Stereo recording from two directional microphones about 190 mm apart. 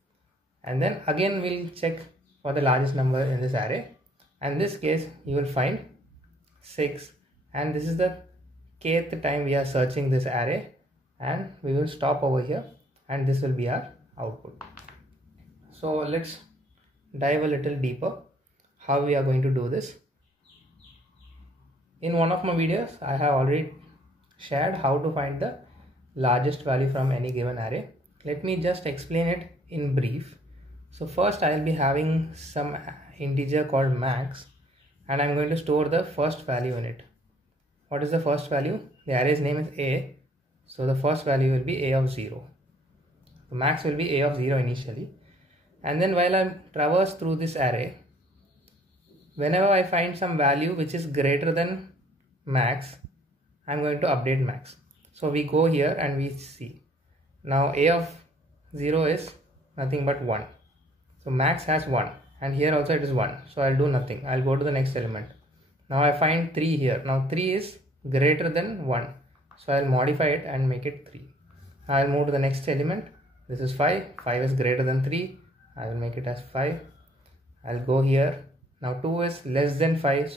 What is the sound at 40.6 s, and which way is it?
Speech, 35° right (ahead or behind).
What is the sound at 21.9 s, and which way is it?
Speech, 35° right (ahead or behind).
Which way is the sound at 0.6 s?
35° right (ahead or behind).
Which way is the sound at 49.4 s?
35° right (ahead or behind).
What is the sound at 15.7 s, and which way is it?
Speech, 30° right (ahead or behind).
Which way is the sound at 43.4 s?
30° right (ahead or behind).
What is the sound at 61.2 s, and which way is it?
Speech, 35° right (ahead or behind).